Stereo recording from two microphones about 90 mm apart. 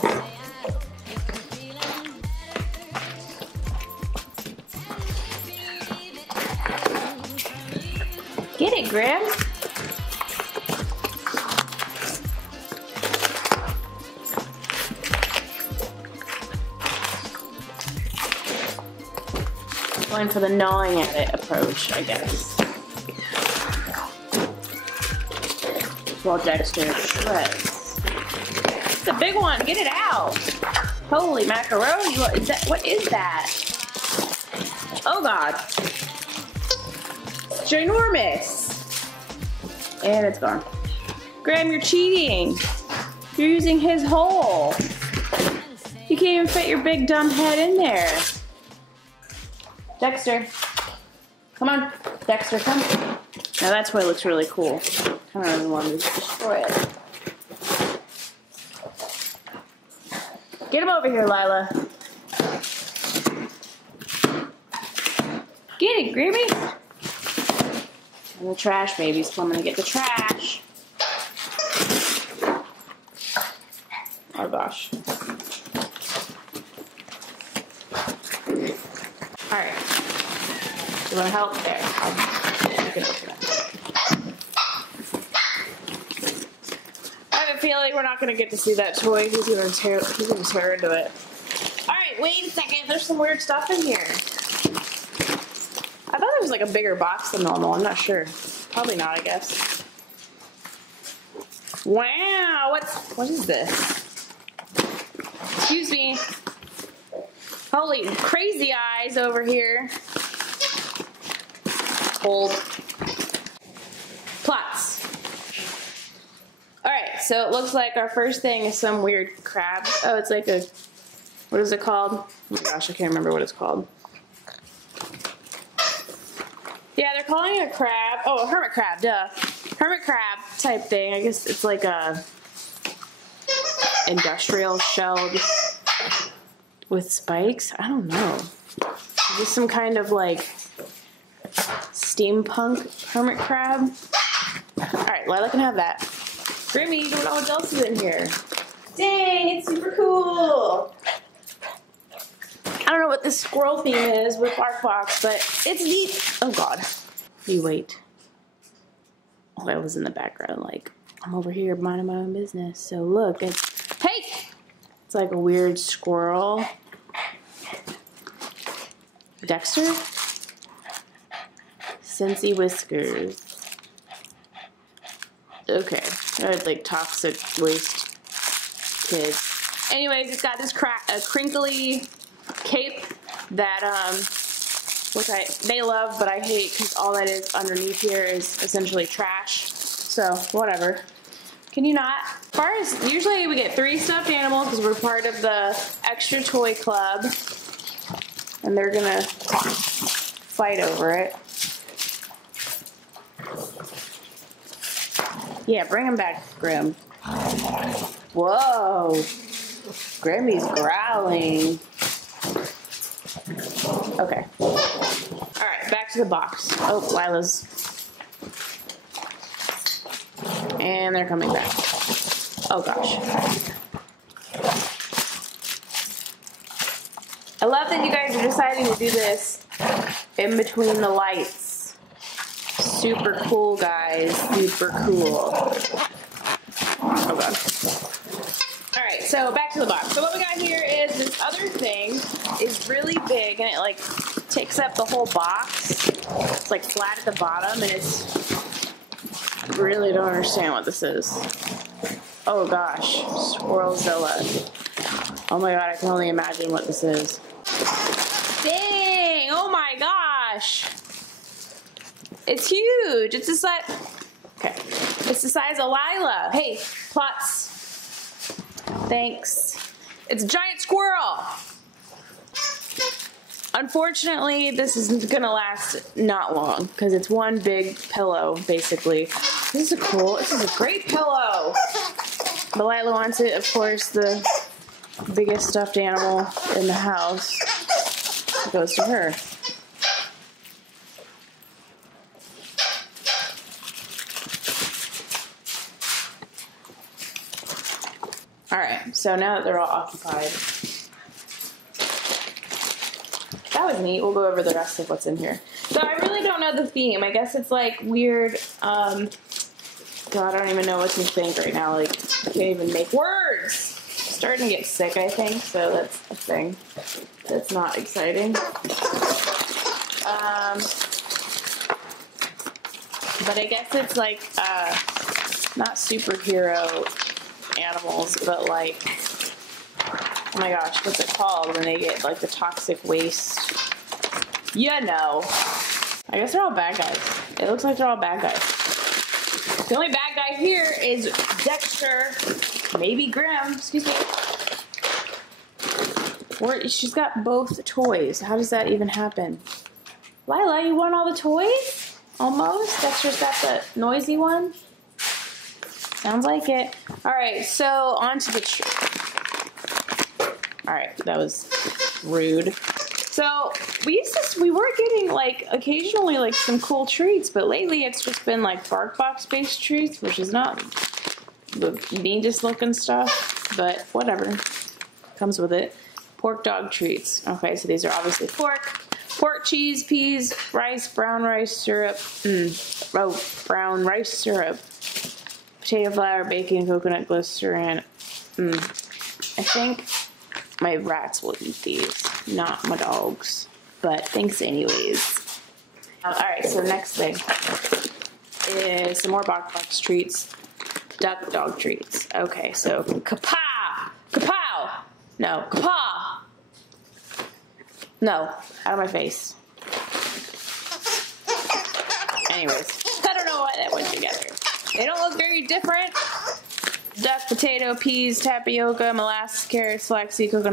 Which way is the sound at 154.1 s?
55° right (ahead or behind).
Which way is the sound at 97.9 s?
45° right (ahead or behind).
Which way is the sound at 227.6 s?
20° right (ahead or behind).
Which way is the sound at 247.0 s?
45° right (ahead or behind).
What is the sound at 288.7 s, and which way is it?
Speech, 45° right (ahead or behind).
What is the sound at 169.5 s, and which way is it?
Speech, 55° right (ahead or behind).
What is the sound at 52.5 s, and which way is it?
Speech, 10° right (ahead or behind).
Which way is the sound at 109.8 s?
20° right (ahead or behind).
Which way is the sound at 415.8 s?
40° right (ahead or behind).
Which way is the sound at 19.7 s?
15° left (ahead or behind).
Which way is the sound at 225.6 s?
5° left (ahead or behind).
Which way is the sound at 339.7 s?
45° right (ahead or behind).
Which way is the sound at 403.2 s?
55° right (ahead or behind).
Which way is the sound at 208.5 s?
45° right (ahead or behind).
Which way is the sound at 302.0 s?
65° right (ahead or behind).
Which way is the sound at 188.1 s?
60° right (ahead or behind).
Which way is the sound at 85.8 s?
25° right (ahead or behind).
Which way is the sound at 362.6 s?
30° right (ahead or behind).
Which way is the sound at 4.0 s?
Centre (ahead or behind).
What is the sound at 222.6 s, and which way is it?
Speech, 45° right (ahead or behind).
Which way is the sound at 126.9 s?
55° right (ahead or behind).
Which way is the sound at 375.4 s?
55° right (ahead or behind).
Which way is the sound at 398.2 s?
25° right (ahead or behind).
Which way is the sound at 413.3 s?
35° right (ahead or behind).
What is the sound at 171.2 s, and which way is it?
Dog, centre (ahead or behind).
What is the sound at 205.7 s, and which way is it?
Speech, 40° right (ahead or behind).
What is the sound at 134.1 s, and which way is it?
A woman's voice, 55° right (ahead or behind).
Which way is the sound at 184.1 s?
25° right (ahead or behind).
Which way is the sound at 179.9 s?
55° right (ahead or behind).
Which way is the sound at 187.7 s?
20° right (ahead or behind).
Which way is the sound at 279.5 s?
35° right (ahead or behind).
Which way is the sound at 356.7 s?
55° right (ahead or behind).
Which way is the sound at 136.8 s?
55° right (ahead or behind).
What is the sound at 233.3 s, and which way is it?
Speech, 55° right (ahead or behind).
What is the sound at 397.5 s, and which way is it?
Crumpling, 25° right (ahead or behind).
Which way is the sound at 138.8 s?
20° right (ahead or behind).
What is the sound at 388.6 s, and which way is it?
Speech, 40° right (ahead or behind).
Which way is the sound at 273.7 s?
55° right (ahead or behind).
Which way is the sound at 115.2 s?
20° right (ahead or behind).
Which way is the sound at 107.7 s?
50° right (ahead or behind).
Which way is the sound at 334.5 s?
55° right (ahead or behind).